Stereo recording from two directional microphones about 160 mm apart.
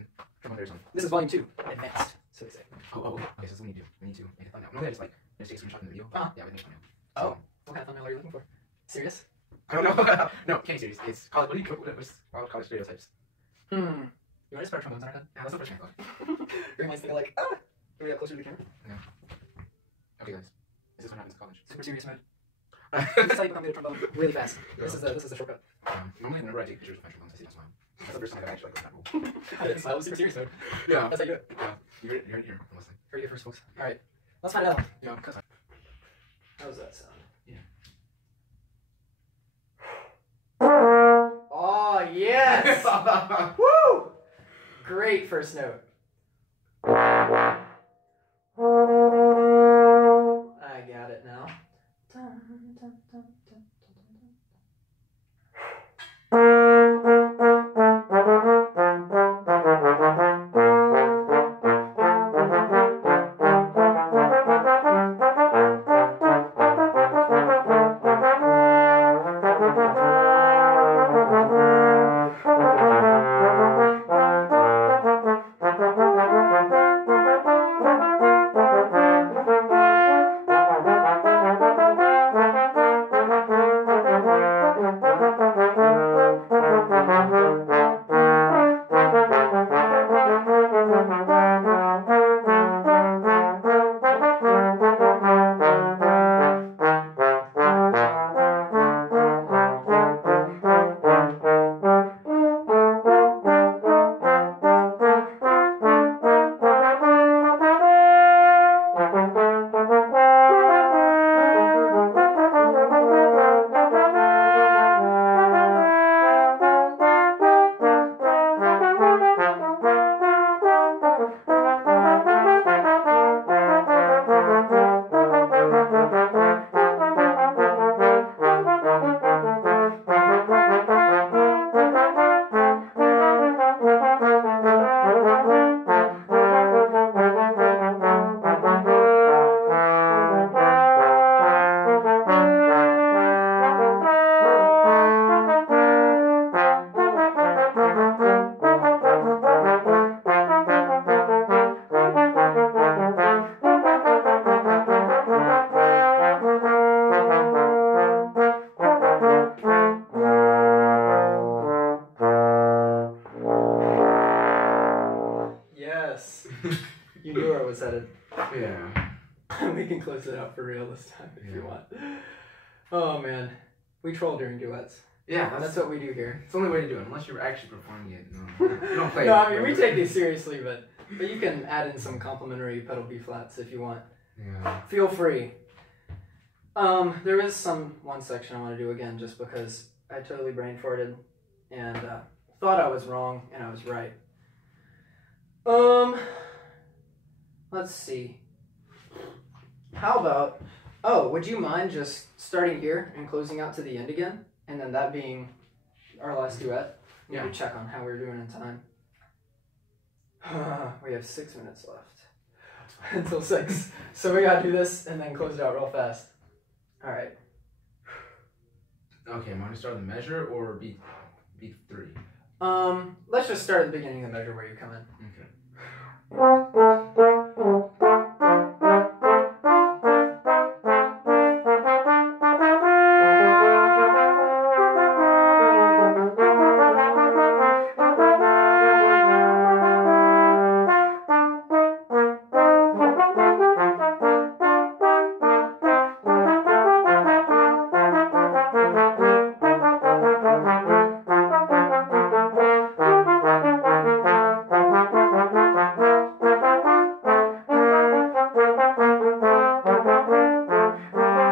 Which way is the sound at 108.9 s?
5° left (ahead or behind).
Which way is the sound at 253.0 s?
20° right (ahead or behind).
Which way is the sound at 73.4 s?
20° right (ahead or behind).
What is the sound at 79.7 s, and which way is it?
Brass instrument, 20° right (ahead or behind).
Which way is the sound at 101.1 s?
5° left (ahead or behind).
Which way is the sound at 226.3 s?
5° left (ahead or behind).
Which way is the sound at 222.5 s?
10° right (ahead or behind).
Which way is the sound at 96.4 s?
20° right (ahead or behind).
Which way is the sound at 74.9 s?
20° right (ahead or behind).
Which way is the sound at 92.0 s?
15° right (ahead or behind).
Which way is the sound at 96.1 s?
5° left (ahead or behind).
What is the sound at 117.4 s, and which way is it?
French horn, 20° right (ahead or behind).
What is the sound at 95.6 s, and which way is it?
Brass instrument, 20° right (ahead or behind).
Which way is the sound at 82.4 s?
20° right (ahead or behind).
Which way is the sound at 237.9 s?
20° right (ahead or behind).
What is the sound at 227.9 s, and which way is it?
Brass instrument, 20° right (ahead or behind).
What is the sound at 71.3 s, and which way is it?
Brass instrument, 15° right (ahead or behind).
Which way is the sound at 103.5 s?
15° right (ahead or behind).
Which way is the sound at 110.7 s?
15° right (ahead or behind).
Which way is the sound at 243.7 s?
20° right (ahead or behind).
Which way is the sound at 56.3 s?
15° right (ahead or behind).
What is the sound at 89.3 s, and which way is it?
Brass instrument, 15° right (ahead or behind).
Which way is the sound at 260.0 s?
20° right (ahead or behind).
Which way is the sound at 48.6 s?
15° right (ahead or behind).